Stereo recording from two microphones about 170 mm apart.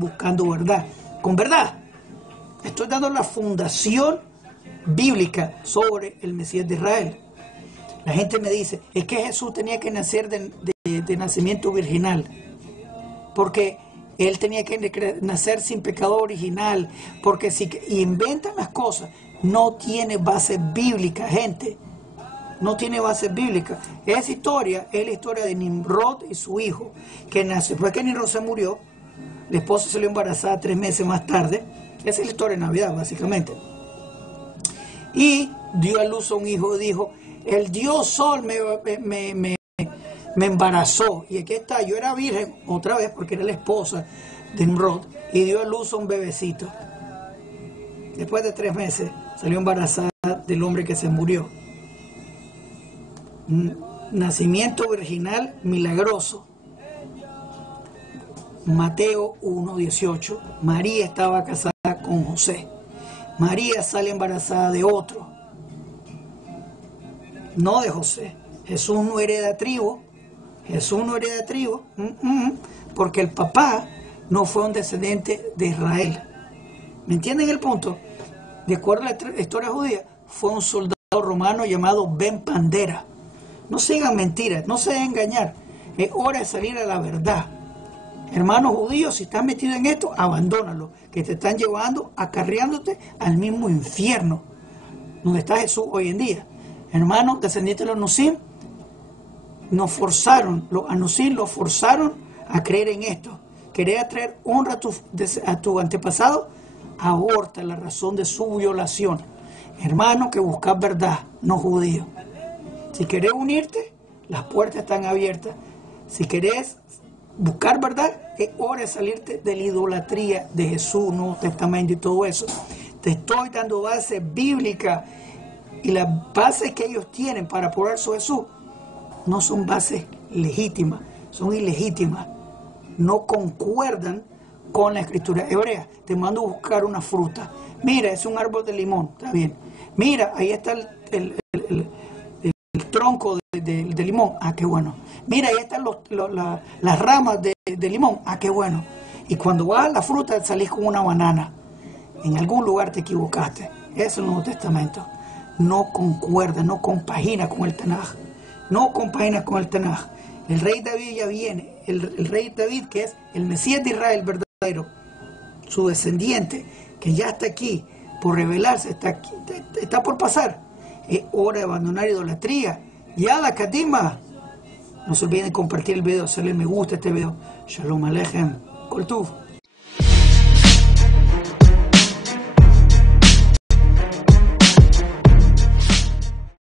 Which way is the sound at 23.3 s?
Centre (ahead or behind).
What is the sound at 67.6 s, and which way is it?
Speech, centre (ahead or behind).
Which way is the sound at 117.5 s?
Centre (ahead or behind).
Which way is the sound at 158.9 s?
10° right (ahead or behind).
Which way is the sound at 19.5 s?
Centre (ahead or behind).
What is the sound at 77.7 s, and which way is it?
A man's voice, 5° left (ahead or behind).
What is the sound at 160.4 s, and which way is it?
Speech, centre (ahead or behind).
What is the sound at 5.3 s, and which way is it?
Speech, centre (ahead or behind).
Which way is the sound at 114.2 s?
5° right (ahead or behind).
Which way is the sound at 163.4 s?
Centre (ahead or behind).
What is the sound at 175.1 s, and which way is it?
Speech, centre (ahead or behind).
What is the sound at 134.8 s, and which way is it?
Speech, centre (ahead or behind).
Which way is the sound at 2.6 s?
5° right (ahead or behind).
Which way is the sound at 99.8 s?
Centre (ahead or behind).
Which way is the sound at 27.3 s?
Centre (ahead or behind).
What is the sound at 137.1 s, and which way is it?
Speech, 15° left (ahead or behind).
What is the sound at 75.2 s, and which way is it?
A man's voice, centre (ahead or behind).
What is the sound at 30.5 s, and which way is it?
A woman's voice, centre (ahead or behind).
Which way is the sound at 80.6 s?
Centre (ahead or behind).